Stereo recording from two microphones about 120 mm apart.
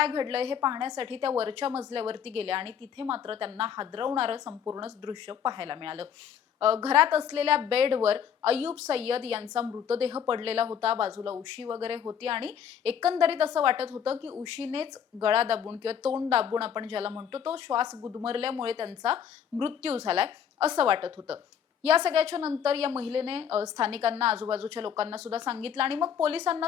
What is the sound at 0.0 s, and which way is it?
A woman's voice, 50° right (ahead or behind).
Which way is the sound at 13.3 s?
60° right (ahead or behind).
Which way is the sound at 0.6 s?
40° right (ahead or behind).